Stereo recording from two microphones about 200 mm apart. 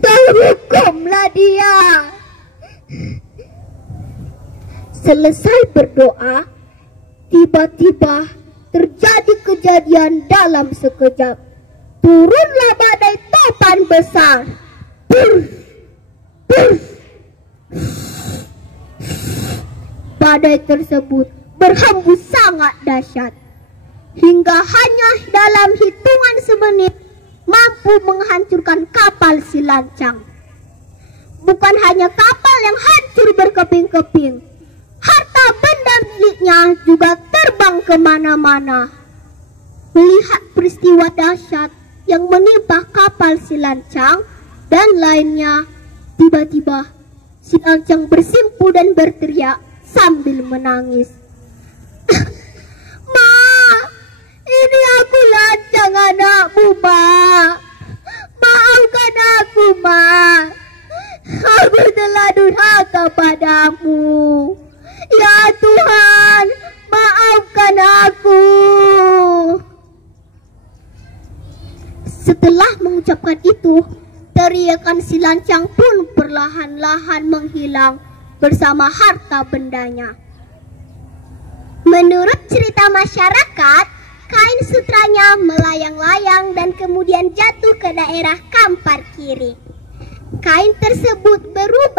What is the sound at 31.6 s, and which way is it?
A woman's voice, 55° left (ahead or behind).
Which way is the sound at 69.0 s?
55° left (ahead or behind).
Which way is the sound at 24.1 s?
50° left (ahead or behind).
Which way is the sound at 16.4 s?
50° left (ahead or behind).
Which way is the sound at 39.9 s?
55° left (ahead or behind).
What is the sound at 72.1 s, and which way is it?
A child's voice, 55° left (ahead or behind).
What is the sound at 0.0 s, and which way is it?
Speech, 40° left (ahead or behind).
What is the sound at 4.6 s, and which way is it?
A woman's voice, 40° left (ahead or behind).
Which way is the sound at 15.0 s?
50° left (ahead or behind).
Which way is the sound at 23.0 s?
50° left (ahead or behind).